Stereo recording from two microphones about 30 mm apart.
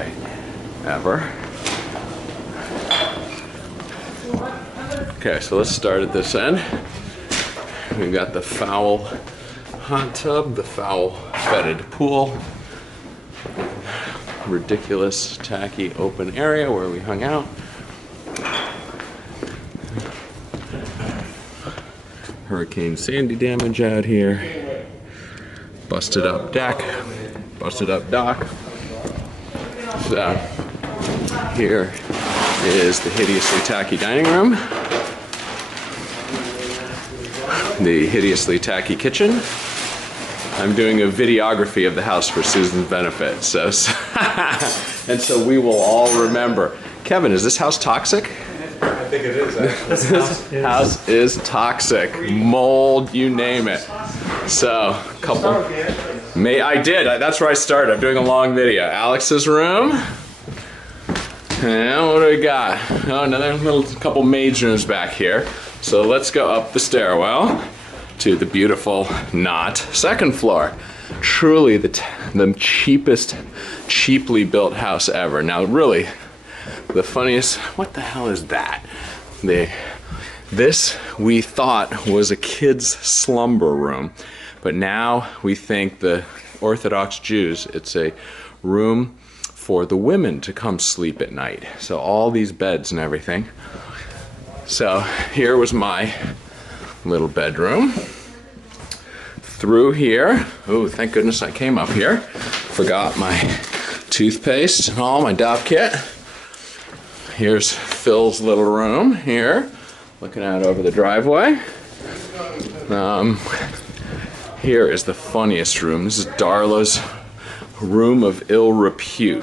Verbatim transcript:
ever. Okay, so let's start at this end. We've got the foul hot tub, the foul bedded pool, ridiculous tacky open area where we hung out. Hurricane Sandy damage out here. Busted up deck, busted up dock. So here is the hideously tacky dining room, the hideously tacky kitchen. I'm doing a videography of the house for Susan's benefit, so and so we will all remember. Kevin, is this house toxic? I think it is. This house, house is toxic. Mold, you name it. So, couple. May I did. That's where I started. I'm doing a long video. Alex's room. And what do we got? Oh, another little couple maid's rooms back here. So let's go up the stairwell to the beautiful, not second floor. Truly the t the cheapest, cheaply built house ever. Now, really, the funniest. What the hell is that? The this we thought was a kid's slumber room, but now we think the Orthodox Jews, it's a room for the women to come sleep at night. So all these beds and everything. So here was my little bedroom. Through here, oh, thank goodness I came up here. Forgot my toothpaste and all my dopp kit. Here's Phil's little room here, looking out over the driveway. Um, here is the funniest room. This is Darla's room of ill repute.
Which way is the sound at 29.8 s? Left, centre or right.
Centre.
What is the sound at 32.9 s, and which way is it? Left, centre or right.
Speech, centre.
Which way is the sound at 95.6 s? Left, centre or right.
Centre.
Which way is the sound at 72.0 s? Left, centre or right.
Left.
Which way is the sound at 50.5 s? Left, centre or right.
Centre.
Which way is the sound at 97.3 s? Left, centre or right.
Centre.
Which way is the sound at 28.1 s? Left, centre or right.
Left.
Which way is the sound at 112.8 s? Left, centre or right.
Centre.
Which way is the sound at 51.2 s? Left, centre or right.
Left.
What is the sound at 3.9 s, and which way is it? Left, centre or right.
Clip-clop, centre.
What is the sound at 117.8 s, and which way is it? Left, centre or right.
Speech, centre.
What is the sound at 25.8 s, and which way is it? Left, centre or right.
Speech, centre.